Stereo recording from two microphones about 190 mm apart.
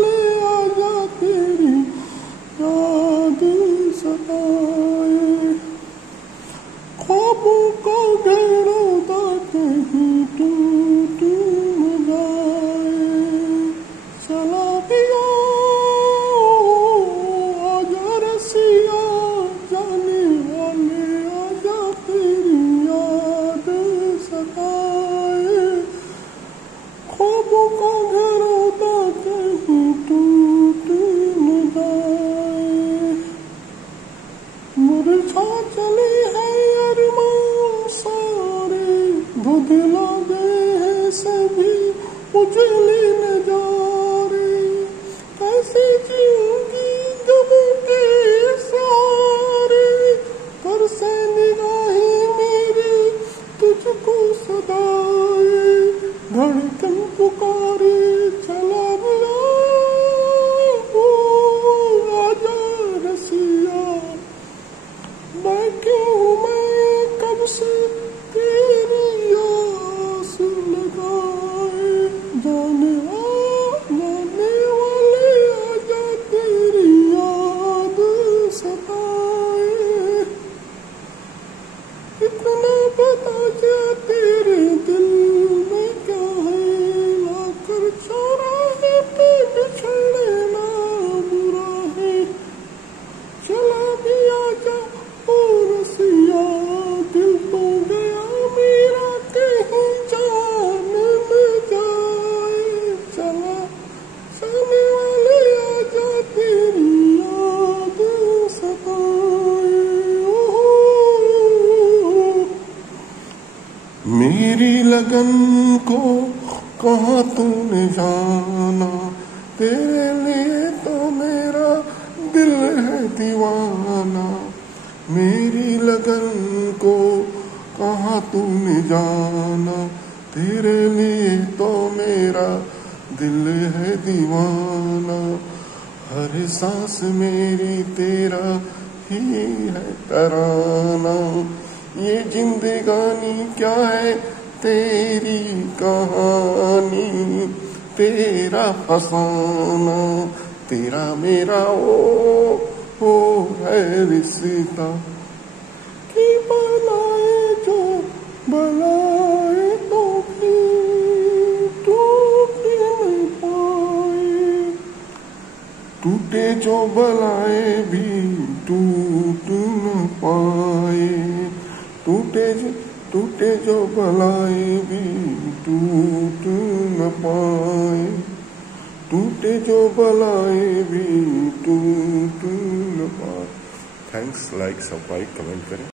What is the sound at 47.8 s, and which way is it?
Female singing, 15° left (ahead or behind).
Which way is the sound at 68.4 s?
10° left (ahead or behind).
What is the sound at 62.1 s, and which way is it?
Humming, 10° left (ahead or behind).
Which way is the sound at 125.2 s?
15° left (ahead or behind).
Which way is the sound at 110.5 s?
15° left (ahead or behind).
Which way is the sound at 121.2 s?
15° left (ahead or behind).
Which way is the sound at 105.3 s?
15° left (ahead or behind).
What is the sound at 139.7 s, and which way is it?
Mantra, 15° left (ahead or behind).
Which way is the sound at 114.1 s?
10° left (ahead or behind).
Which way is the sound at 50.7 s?
15° left (ahead or behind).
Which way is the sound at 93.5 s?
10° left (ahead or behind).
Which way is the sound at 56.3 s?
10° left (ahead or behind).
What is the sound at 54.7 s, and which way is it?
Humming, 15° left (ahead or behind).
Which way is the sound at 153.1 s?
10° left (ahead or behind).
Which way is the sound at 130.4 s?
15° left (ahead or behind).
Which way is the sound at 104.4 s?
15° left (ahead or behind).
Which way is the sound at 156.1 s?
10° left (ahead or behind).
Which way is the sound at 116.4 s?
15° left (ahead or behind).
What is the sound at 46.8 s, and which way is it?
Music, 15° left (ahead or behind).